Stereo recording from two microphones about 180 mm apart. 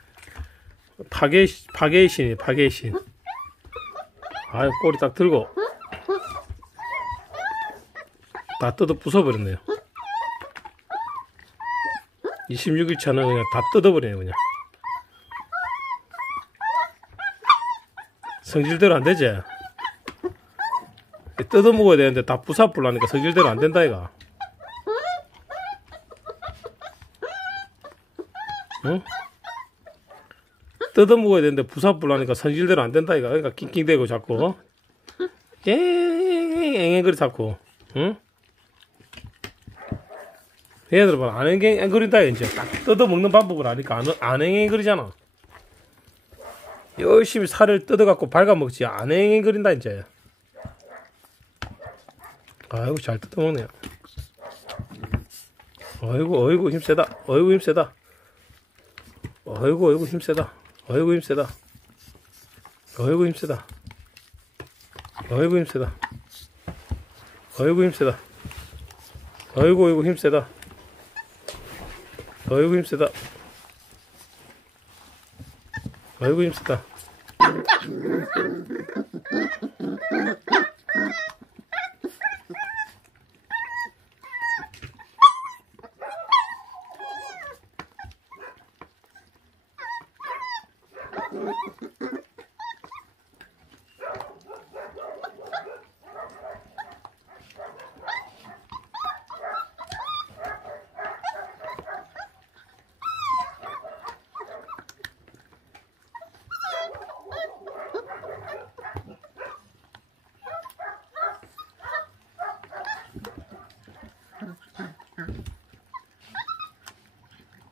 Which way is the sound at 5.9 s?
Centre (ahead or behind).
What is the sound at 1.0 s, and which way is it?
Speech, centre (ahead or behind).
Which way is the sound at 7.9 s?
5° right (ahead or behind).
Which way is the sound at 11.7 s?
5° right (ahead or behind).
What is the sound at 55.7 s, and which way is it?
Speech, centre (ahead or behind).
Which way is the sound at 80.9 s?
Centre (ahead or behind).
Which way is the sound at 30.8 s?
Centre (ahead or behind).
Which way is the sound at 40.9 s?
Centre (ahead or behind).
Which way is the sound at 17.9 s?
Centre (ahead or behind).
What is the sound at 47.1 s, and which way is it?
Speech, centre (ahead or behind).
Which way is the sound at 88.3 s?
Centre (ahead or behind).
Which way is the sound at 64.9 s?
Centre (ahead or behind).